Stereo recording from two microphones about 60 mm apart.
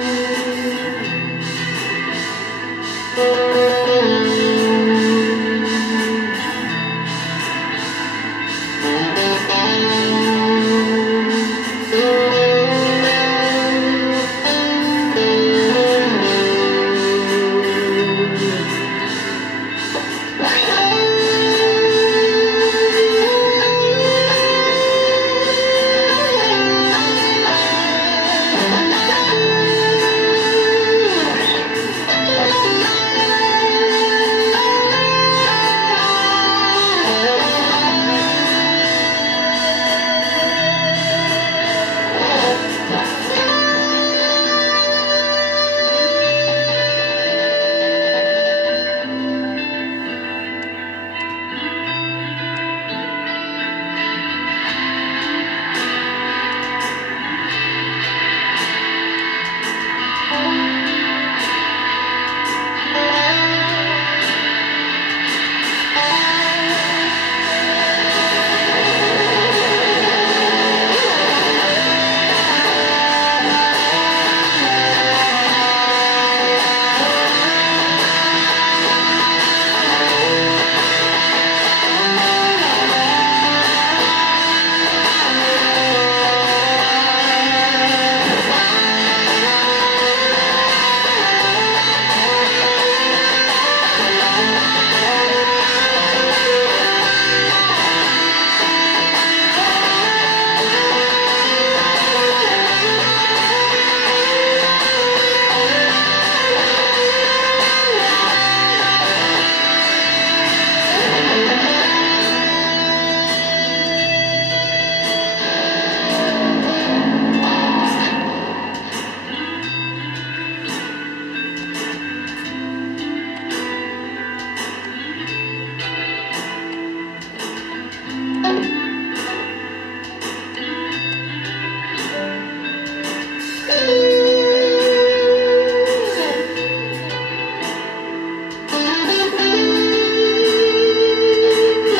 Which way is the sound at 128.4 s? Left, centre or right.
Left.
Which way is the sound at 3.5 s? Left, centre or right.
Left.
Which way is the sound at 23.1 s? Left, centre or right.
Left.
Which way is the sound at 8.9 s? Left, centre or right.
Left.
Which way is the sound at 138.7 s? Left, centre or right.
Left.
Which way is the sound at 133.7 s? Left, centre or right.
Left.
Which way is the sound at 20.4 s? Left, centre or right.
Left.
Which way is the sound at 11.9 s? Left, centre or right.
Left.